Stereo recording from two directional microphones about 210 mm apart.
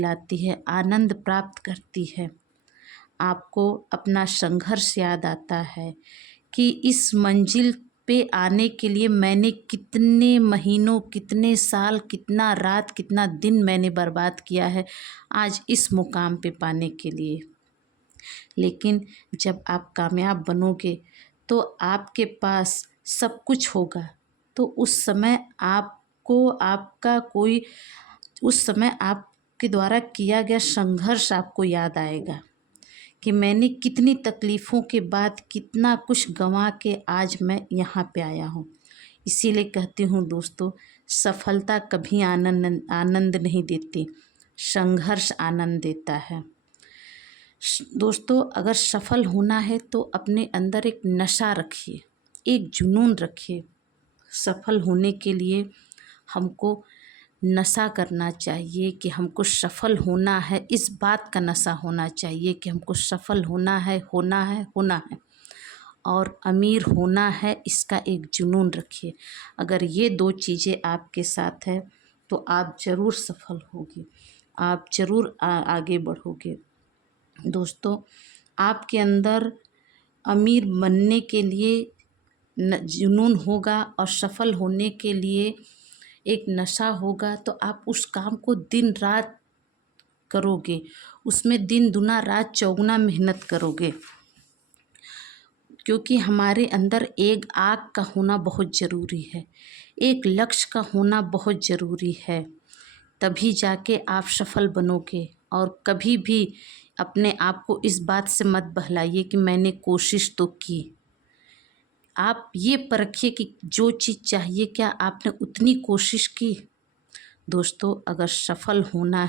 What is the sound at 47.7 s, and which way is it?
Speech, 50° right (ahead or behind).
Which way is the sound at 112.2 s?
50° right (ahead or behind).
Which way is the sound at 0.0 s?
50° right (ahead or behind).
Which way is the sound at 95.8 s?
50° right (ahead or behind).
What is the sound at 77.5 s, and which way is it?
Speech, 55° right (ahead or behind).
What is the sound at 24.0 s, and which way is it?
Speech, 50° right (ahead or behind).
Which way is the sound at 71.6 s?
50° right (ahead or behind).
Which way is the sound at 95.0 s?
50° right (ahead or behind).